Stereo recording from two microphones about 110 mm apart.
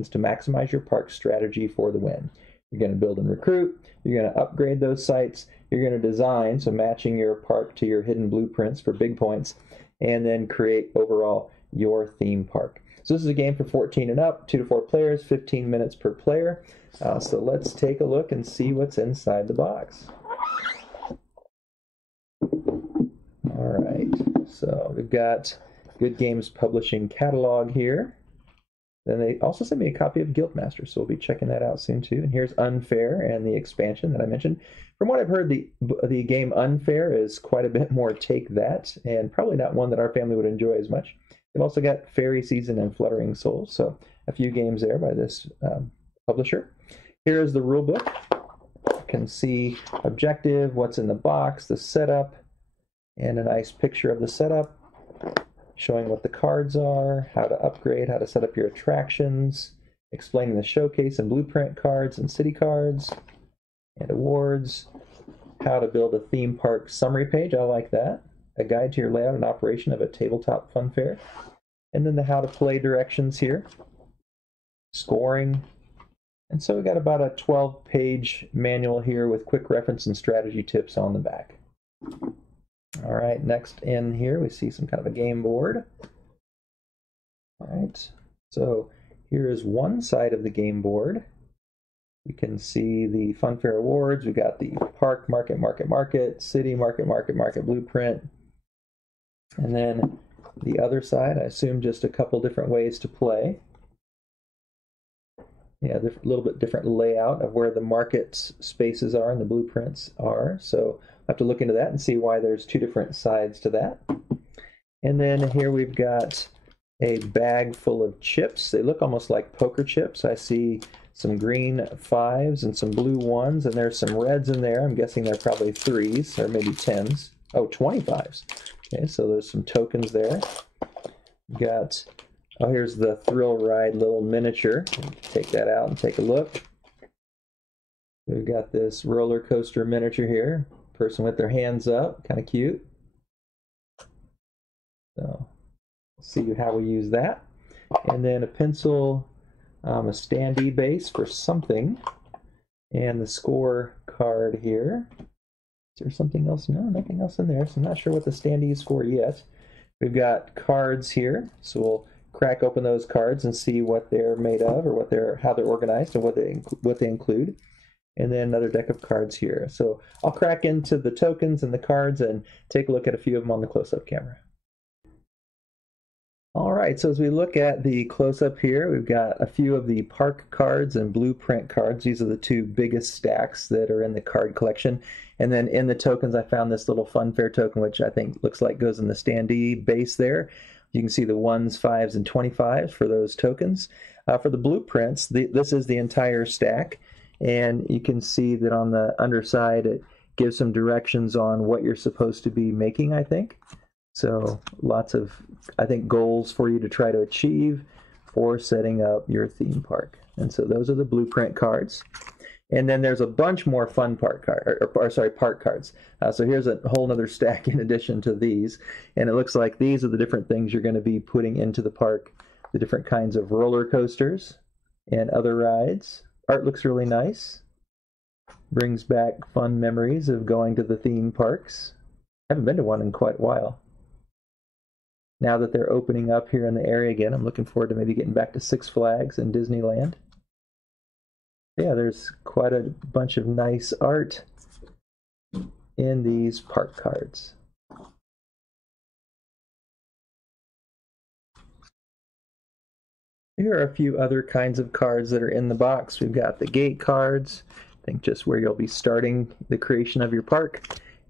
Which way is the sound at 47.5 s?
30° left (ahead or behind).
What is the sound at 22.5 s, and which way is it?
Beatboxing, 30° left (ahead or behind).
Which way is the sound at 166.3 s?
30° left (ahead or behind).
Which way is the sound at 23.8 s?
30° left (ahead or behind).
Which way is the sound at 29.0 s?
30° left (ahead or behind).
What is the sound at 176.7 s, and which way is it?
Speech, 30° left (ahead or behind).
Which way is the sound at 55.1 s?
35° left (ahead or behind).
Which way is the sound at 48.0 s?
40° left (ahead or behind).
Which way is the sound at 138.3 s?
30° left (ahead or behind).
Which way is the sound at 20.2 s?
35° left (ahead or behind).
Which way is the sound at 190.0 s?
25° left (ahead or behind).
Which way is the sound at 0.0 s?
30° left (ahead or behind).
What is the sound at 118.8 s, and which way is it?
Speech, 30° left (ahead or behind).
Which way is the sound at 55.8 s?
30° left (ahead or behind).